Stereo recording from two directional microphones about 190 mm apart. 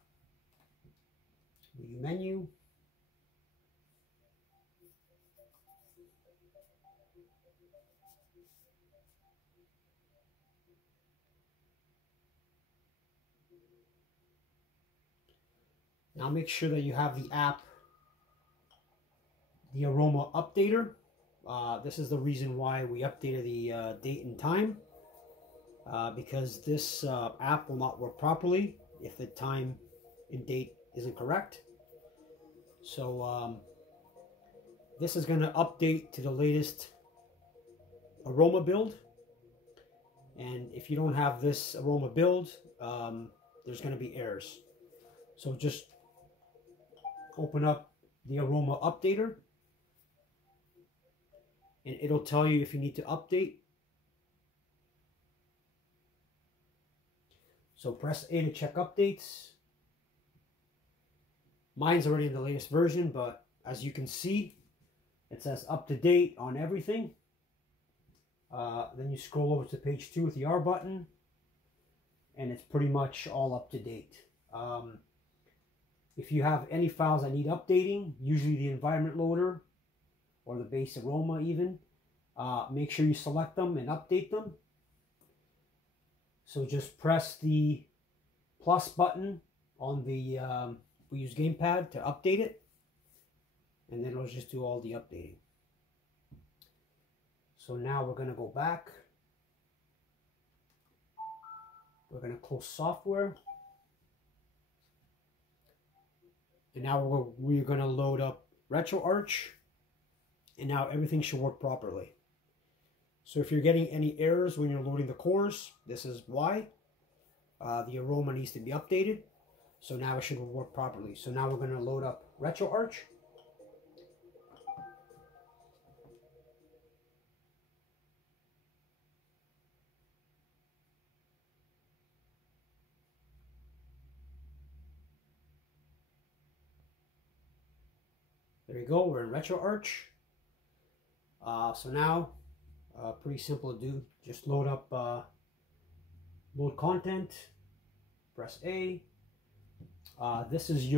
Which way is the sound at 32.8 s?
30° left (ahead or behind).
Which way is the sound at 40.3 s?
30° left (ahead or behind).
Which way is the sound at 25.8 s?
30° left (ahead or behind).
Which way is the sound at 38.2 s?
30° left (ahead or behind).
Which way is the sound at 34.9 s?
25° left (ahead or behind).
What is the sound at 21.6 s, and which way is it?
Speech, 25° left (ahead or behind).